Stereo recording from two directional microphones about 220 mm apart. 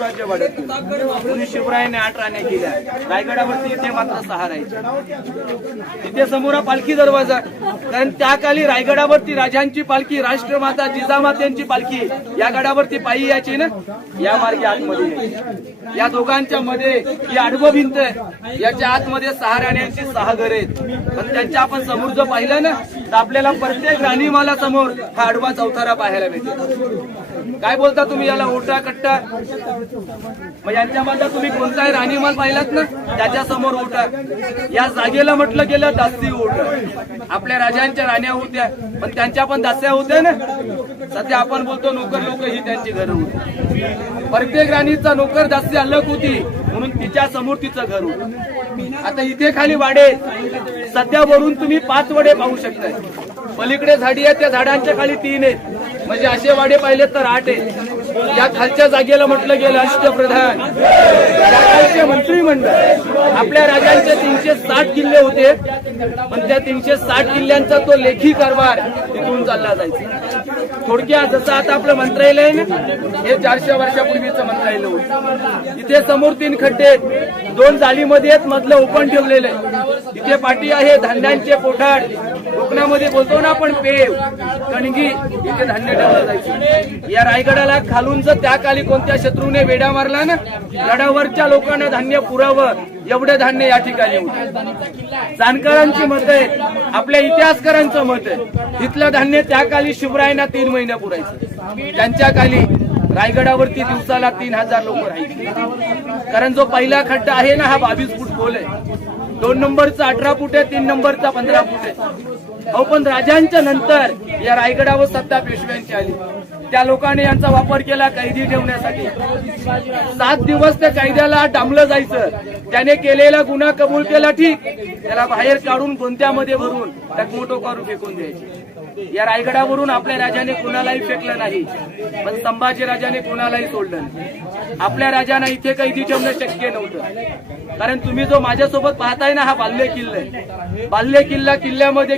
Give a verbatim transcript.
पूर्वी शिवरायाने आठ राण्या केल्या, रायगडावरती ते मात्र सहा राहायचे. तिथे समोर पालखी दरवाजा, कारण त्या काली रायगडावरती राजांची पालखी, राष्ट्रमाता जिजामात्यांची पालखी या गडावरती पायी यायची ना, या मार्गे आतमध्ये. या दोघांच्या मध्ये ही आडवं भिंत आहे, याच्या आतमध्ये सहा राण्यांची सहा घर आहेत. पण त्यांच्या आपण समोर जर पाहिलं ना तर आपल्याला प्रत्येक राणीमाला समोर हा आडवा चौथारा पाहायला मिळते. काय बोलता तुम्ही याला, ओटा कट्टा? मग यांच्यामध्ये तुम्ही कोणताही राणीमाल पाहिलात ना त्याच्या समोर ओटा. या जागेला म्हटलं गेलं दासी ओट. आपल्या राजांच्या राण्या होत्या पण त्यांच्या पण दास्या होत्या ना. सध्या आपण बोलतो नोकर लोक ही त्यांची घर होती. प्रत्येक राणीचा नोकर दासी अलग होती म्हणून तिच्या समोर तिचं घर होतं. आता इथे खाली वाडे, सध्या वरून तुम्ही पाच वडे पाहू शकताय. पलीकडे झाडी आहेत, त्या झाडांच्या खाली तीन आहेत, म्हणजे असे वाडे पाहिलेत तर आठ आहेत. या खालच्या जागेला म्हटलं गेलं अष्टप्रधान. त्या कालचे मंत्रिमंडळ, आपल्या राजांचे तीनशे साठ किल्ले होते पण त्या तीनशे साठ किल्ल्यांचा तो लेखी कारभार तिथून चालला जायचा. थोडक्यात जसं आता आपलं मंत्रालय आहे ना, हे चारशे वर्षापूर्वीचं मंत्रालय होतं. इथे समोर तीन खड्डे आहेत, दोन जाळीमध्ये आहेत, मधलं ओपन ठेवलेलं आहे. इथे पाटी आहे, धान्यांचे पोठाड, कोकणामध्ये बोलतो ना आपण पेव, कणगी, इथे धान्य ठेवलं जायचं. या रायगडाला खालून जर त्या काली कोणत्या शत्रूने वेढा मारला ना, गडावरच्या लोकांना धान्य पुरावं एवढे धान्य या ठिकाणी होते. जाणकारांची मत आहे, आपल्या इतिहासकारांचं मत आहे, इथलं धान्य त्या काली शिवरायांना तीन महिने पुरायचं. त्यांच्या काली रायगडावरती दिवसाला तीन हजार लोक राहायचे. कारण जो पहिला खड्डा आहे ना हा बावीस फूट खोल आहे, दोन नंबरचा अठरा फूट आहे, तीन नंबरचा पंधरा फूट आहे. अहो पण राजांच्या नंतर या रायगडावर सत्ता पेशव्यांची आली. त्या लोकांनी यांचा वापर केला कैदी ठेवण्यासाठी. सात दिवस त्या कैद्याला डांबलं जायचं. त्याने केलेला गुन्हा कबूल केला ठीक, त्याला बाहेर काढून गोंत्यामध्ये भरून टकमोटो करून फेकून द्यायचे. या रायगडावरून आपल्या राजाने कोणालाही फेकलं नाही पण संभाजी राजाने कोणालाही सोडलं नाही. आपल्या राजांना इथे कैदी ठेवणं शक्य नव्हतं. कारण तुम्ही जो माझ्यासोबत पाहताय ना हा बाल्य किल्ला आहे. बाल्य किल्ला किल्ल्यामध्ये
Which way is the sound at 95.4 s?
5° left (ahead or behind).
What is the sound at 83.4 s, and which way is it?
A man's voice, 5° left (ahead or behind).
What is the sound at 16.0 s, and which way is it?
A man's voice, 5° left (ahead or behind).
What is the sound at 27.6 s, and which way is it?
A man's voice, centre (ahead or behind).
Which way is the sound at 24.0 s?
5° left (ahead or behind).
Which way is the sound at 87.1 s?
Centre (ahead or behind).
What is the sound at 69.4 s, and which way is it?
A man's voice, centre (ahead or behind).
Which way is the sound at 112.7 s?
Centre (ahead or behind).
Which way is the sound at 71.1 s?
Centre (ahead or behind).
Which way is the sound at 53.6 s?
5° left (ahead or behind).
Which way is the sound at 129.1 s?
5° left (ahead or behind).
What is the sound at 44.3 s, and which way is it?
A man's voice, centre (ahead or behind).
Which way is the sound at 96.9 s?
5° left (ahead or behind).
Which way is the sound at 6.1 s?
Centre (ahead or behind).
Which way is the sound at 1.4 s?
Centre (ahead or behind).